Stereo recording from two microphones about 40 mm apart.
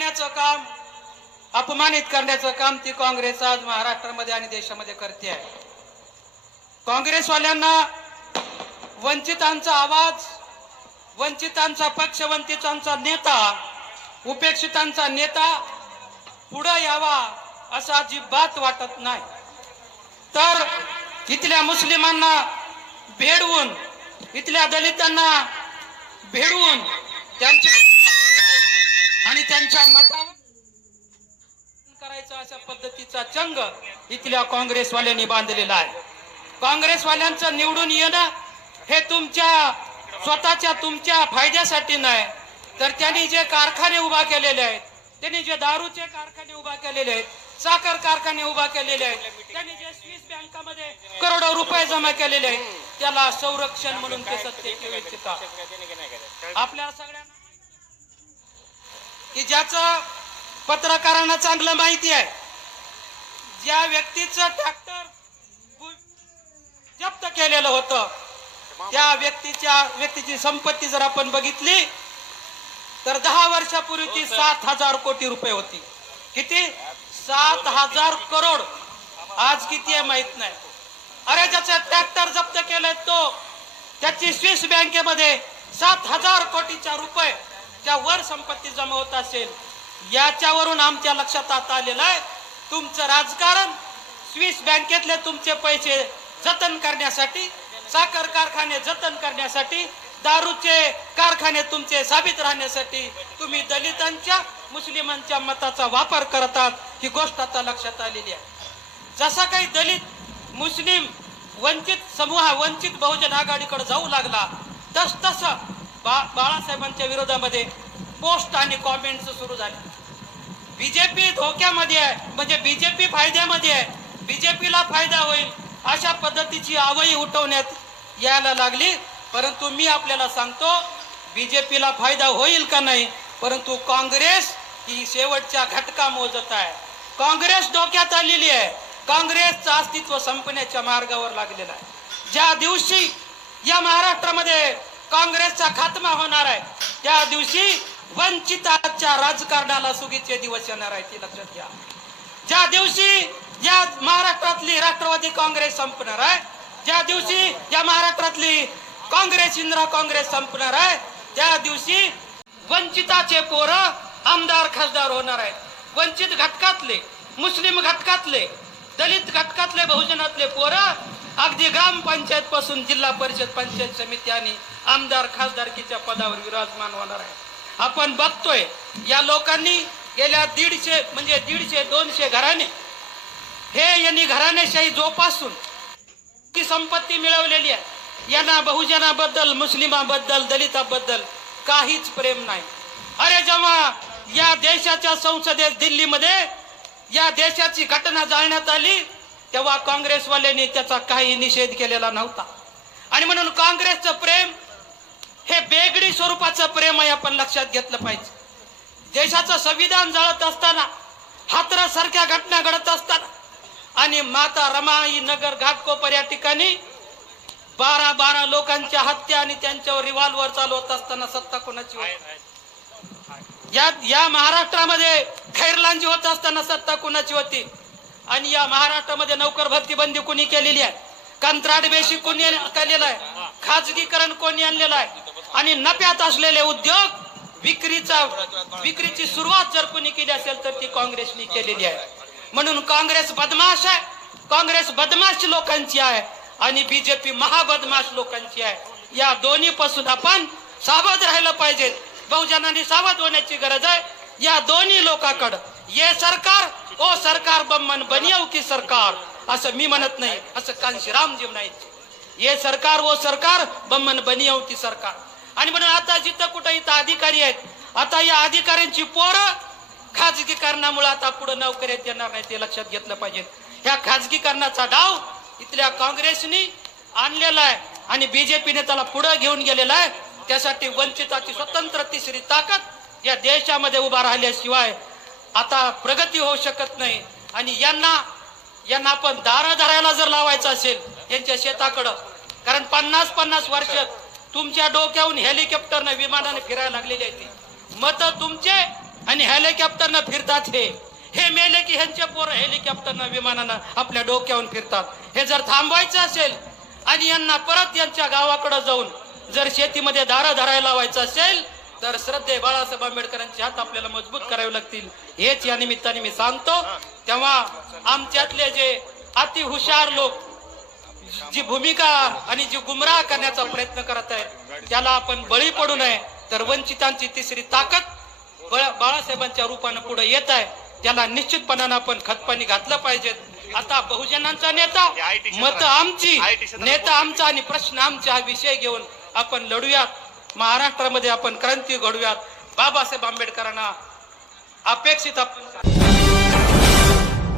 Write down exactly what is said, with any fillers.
काम, अपमानित करण्याचं काम ती काँग्रेस आज महाराष्ट्रामध्ये आणि देशामध्ये करते आहे. काँग्रेसवाल्यांना वंचितांचा आवाज, वंचितांचा पक्ष, वंचितांचा नेता, उपेक्षितांचा नेता पुढे यावा असं अजिबात वाटत नाही. तर इथल्या मुस्लिमांना भेडवून, इथल्या दलितांना भेडवून त्यांच्या आणि त्यांच्या मतावर करायचा अशा पद्धतीचा चंग इथल्या काँग्रेसवाल्यांनी बांधलेला आहे. काँग्रेसवाल्यांचं निवडून येणं हे तुमच्या स्वतःच्या तुमच्या फायद्यासाठी नाही, तर त्यांनी जे कारखाने उभा केलेले आहेत, त्यांनी जे दारूचे कारखाने उभा केलेले आहेत, साखर कारखाने उभा केलेले आहेत, त्यांनी जे स्विस बँकामध्ये करोडो रुपये जमा केलेले आहेत, त्याला संरक्षण म्हणून ते सत्य ठेवू इच्छितात. आपल्या सगळ्यांना की ज्याचं पत्रकारांना चांगलं माहिती आहे, ज्या व्यक्तीचं ट्रॅक्टर जप्त केलेलं होतं त्या व्यक्तीच्या व्यक्तीची संपत्ती जर आपण बघितली तर दहा वर्षापूर्वीची सात हजार कोटी रुपये होती. किती? सात हजार करोड. आज किती आहे माहित नाही. अरे ज्याचं ट्रॅक्टर जप्त केलंय तो, त्याची स्विस बँकेमध्ये सात हजार कोटीच्या रुपये च्या वर संपत्ती जमा होत असेल. याच्यावरून आमच्या लक्षात आता आलेलं आहे तुमचं राजकारण स्विस बँकेतले तुमचे पैसे जतन करण्यासाठी, साखर कारखाने जतन करण्यासाठी, दारूचे कारखाने तुमचे साबित राहण्यासाठी तुम्ही दलितांच्या, मुस्लिमांच्या मताचा वापर करतात. ही गोष्ट आता लक्षात आलेली आहे. जसा काही दलित, मुस्लिम, वंचित समूह, वंचित बहुजन आघाडीकडे जाऊ लागला तस तस बा बाळासाहेबांच्या विरोधामध्ये पोस्ट आणि कॉमेंट्स सुरू झाले. बीजेपी धोक्यामध्ये आहे, म्हणजे बीजेपी फायद्यामध्ये आहे, बीजेपीला फायदा होईल अशा पद्धतीची आवई उठवण्यात यायला लागली. परंतु मी आपल्याला सांगतो बीजेपीला फायदा होईल का नाही, परंतु काँग्रेस ही शेवटच्या घटका मोजत आहे. काँग्रेस डोक्यात आलेली आहे. काँग्रेसचं अस्तित्व संपण्याच्या मार्गावर लागलेलं आहे. ज्या दिवशी या महाराष्ट्रामध्ये काँग्रेसचा खात्मा होणार आहे त्या दिवशी वंचिताच्या राजकारणाला सुगीचे दिवस येणार आहेत. हे लक्षात घ्या. ज्या दिवशी या महाराष्ट्रातली राष्ट्रवादी काँग्रेस संपणार आहे, ज्या दिवशी या महाराष्ट्रातली काँग्रेस इंदिरा काँग्रेस संपणार आहे, त्या दिवशी वंचिताचे पोरं आमदार खासदार होणार आहेत. वंचित घटकातले, मुस्लिम घटकातले, दलित घटकातले, बहुजनातले पोरं अगदी ग्रामपंचायत पासून जिल्हा परिषद, पंचायत समिती आणि आमदार खासदारकीच्या पदावर विराजमान होणार आहे. आपण बघतोय या लोकांनी गेल्या दीडशे म्हणजे दीडशे दोनशे घराणे हे यांनी घराणेशाही जोपासून संपत्ती मिळवलेली आहे, यांना बहुजनाबद्दल, मुस्लिमाबद्दल, दलिताबद्दल काहीच प्रेम नाही. अरे जेव्हा या देशाच्या संसदेत दिल्लीमध्ये या देशाची घटना जाळण्यात आली तेव्हा काँग्रेसवाल्यांनी त्याचा काही निषेध केलेला नव्हता. आणि म्हणून काँग्रेसचं प्रेम हे वेगळी स्वरूपाचं प्रेम आहे, आपण लक्षात घेतलं पाहिजे. देशाचं संविधान जाळत असताना, हाथरस सारख्या घटना घडत असताना आणि माता रमाई नगर घाटकोपर या ठिकाणी बारा बारा लोकांच्या हत्या आणि त्यांच्यावर रिव्हॉल्वर चालवत असताना सत्ता कोणाची होती? या या महाराष्ट्रामध्ये खैरलांजी होत असताना सत्ता कोणाची होती? आणि या महाराष्ट्रामध्ये नोकर भरती बंदी कोणी केलेली आहे? कंत्राट बेसिक कोणी केलेला आहे? खाजगीकरण कोणी आणलेलं आहे? आणि नफ्यात असलेले उद्योग विक्रीचा विक्रीची सुरुवात जर कोणी केली असेल तर ती काँग्रेसने केलेली आहे. म्हणून काँग्रेस बदमाश आहे, काँग्रेस बदमाश लोकांची आहे आणि बीजेपी महाबदमाश लोकांची आहे. या दोन्ही पासून आपण सावध राहिलं पाहिजे. बहुजनांनी सावध होण्याची गरज आहे. या दोन्ही लोकांकडे ये सरकार ओ सरकार बम्मन बनियो की सरकार असं मी म्हणत नाही, असं कांशीरामजी म्हणायचे. ये सरकार वो सरकार बम्मन बनियो की सरकार. आणि म्हणून आता जिथं कुठं इथं अधिकारी आहेत, आता या अधिकाऱ्यांची पोरं खाजगीकरणामुळे आता पुढे नोकऱ्यात येणार नाही, ते लक्षात घेतलं पाहिजे. ह्या खाजगीकरणाचा डाव इथल्या काँग्रेसने आणलेला आहे आणि बीजेपीने त्याला पुढे घेऊन गेलेला आहे. त्यासाठी वंचिताची स्वतंत्र तिसरी ताकद या देशामध्ये उभा राहिल्याशिवाय आता प्रगती होऊ शकत नाही. आणि यांना यांना आपण दारं धरायला जर लावायचं असेल यांच्या शेताकडं, कारण पन्नास पन्नास वर्ष तुमच्या डोक्याहून हेलिकॉप्टरनं विमानाने फिरायला लागलेली आहे. मत तुमचे आणि हेलिकॉप्टरनं फिरतात. हे हे मेले की ह्यांचे पोरं हेलिकॉप्टरनं विमानानं आपल्या डोक्याहून फिरतात. हे जर थांबवायचं असेल आणि यांना परत यांच्या गावाकडे जाऊन जर शेतीमध्ये दारं धरायला लावायचं असेल तर श्रद्धे बाळासाहेब आंबेडकरांचे हात आपल्याला मजबूत करावे लागतील. हेच या निमित्ताने मी सांगतो. तेव्हा आमच्यातले जे अति हुशार लोक जी भूमिका आणि जी गुमराह करण्याचा प्रयत्न करत आहे त्याला आपण बळी पडू नये. तर वंचितांची तिसरी ताकद बाळासाहेबांच्या रूपाने पुढे येत आहे, त्याला निश्चितपणाने आपण खतपाणी घातलं पाहिजे. आता बहुजनांचा नेता, मत आमची, नेता आमचा आणि प्रश्न आमचा हा विषय घेऊन आपण लढूयात. महाराष्ट्रामध्ये आपण क्रांती घडूयात. बाबासाहेब आंबेडकरांना अपेक्षित आपण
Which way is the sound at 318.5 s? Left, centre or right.
Left.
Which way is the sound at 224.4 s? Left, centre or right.
Left.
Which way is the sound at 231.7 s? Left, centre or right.
Left.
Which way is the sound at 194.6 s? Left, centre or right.
Left.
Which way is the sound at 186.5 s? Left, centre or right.
Left.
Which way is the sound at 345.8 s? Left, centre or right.
Centre.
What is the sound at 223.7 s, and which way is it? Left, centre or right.
A man's voice, left.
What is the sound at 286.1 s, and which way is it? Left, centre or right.
A man's voice, left.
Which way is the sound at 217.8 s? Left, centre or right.
Left.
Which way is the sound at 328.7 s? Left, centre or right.
Left.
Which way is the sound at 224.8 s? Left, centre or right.
Left.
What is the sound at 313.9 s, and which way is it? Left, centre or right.
A man's voice, centre.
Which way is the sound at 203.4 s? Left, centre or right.
Left.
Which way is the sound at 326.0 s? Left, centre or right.
Left.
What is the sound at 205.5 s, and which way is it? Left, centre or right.
Speech, left.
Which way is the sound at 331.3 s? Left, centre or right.
Left.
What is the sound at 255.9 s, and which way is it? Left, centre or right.
A man's voice, left.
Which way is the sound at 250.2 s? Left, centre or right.
Left.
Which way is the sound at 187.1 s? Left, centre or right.
Left.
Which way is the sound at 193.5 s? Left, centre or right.
Left.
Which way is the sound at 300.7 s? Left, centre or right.
Left.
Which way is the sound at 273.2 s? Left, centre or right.
Left.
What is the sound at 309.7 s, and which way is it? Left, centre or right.
A man's voice, left.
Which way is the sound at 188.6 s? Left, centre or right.
Left.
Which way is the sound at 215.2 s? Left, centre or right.
Left.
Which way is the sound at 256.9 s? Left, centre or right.
Left.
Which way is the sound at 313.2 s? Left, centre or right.
Left.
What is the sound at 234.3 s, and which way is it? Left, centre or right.
A man's voice, left.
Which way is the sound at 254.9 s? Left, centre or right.
Left.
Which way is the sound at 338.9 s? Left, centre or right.
Left.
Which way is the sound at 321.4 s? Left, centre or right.
Left.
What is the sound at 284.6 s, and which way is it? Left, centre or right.
A man's voice, left.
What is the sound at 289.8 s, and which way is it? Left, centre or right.
A man's voice, left.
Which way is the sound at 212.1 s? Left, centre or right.
Left.